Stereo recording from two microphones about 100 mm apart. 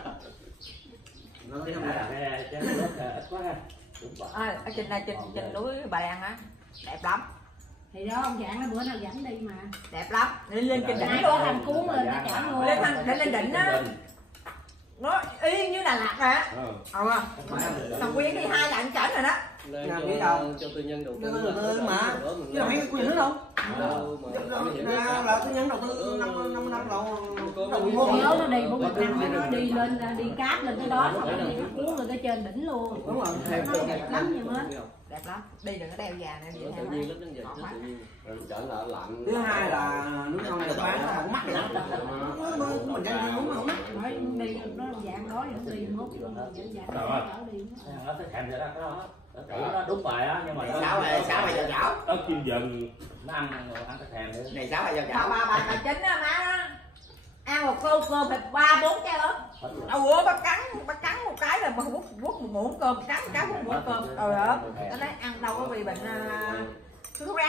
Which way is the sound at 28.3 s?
Centre (ahead or behind).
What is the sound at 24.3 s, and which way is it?
A man's voice, 20° right (ahead or behind).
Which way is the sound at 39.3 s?
20° right (ahead or behind).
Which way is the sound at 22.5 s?
15° right (ahead or behind).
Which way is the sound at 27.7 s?
20° right (ahead or behind).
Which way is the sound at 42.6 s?
15° right (ahead or behind).